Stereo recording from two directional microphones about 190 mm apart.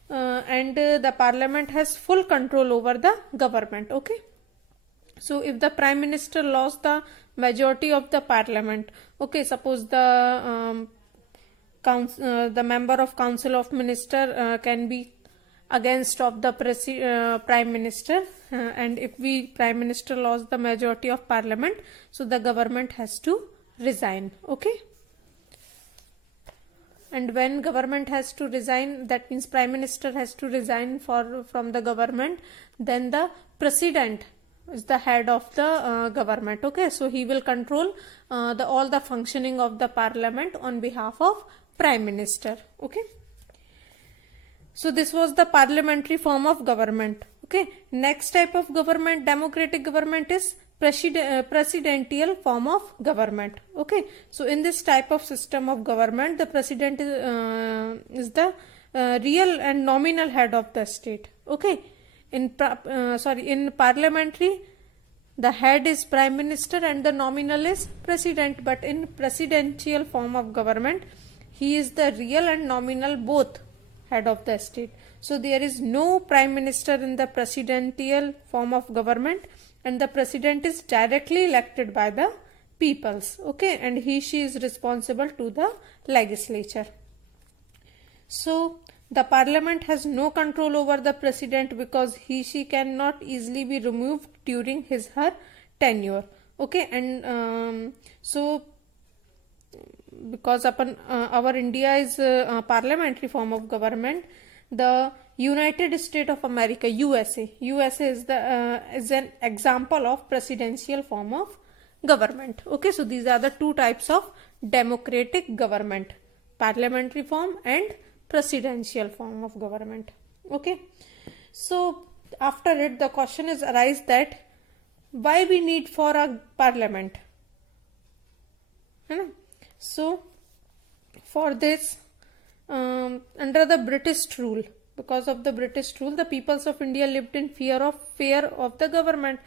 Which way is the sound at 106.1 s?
30° right (ahead or behind).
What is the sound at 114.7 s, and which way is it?
A woman's voice, 25° right (ahead or behind).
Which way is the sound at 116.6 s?
25° right (ahead or behind).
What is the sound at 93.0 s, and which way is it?
A woman's voice, 35° right (ahead or behind).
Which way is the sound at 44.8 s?
35° right (ahead or behind).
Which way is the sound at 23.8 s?
25° right (ahead or behind).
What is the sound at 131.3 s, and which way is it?
A woman's voice, 30° right (ahead or behind).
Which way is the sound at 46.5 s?
35° right (ahead or behind).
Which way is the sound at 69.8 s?
30° right (ahead or behind).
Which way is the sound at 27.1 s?
25° right (ahead or behind).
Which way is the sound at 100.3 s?
35° right (ahead or behind).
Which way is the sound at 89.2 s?
30° right (ahead or behind).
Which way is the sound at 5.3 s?
30° right (ahead or behind).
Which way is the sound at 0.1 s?
35° right (ahead or behind).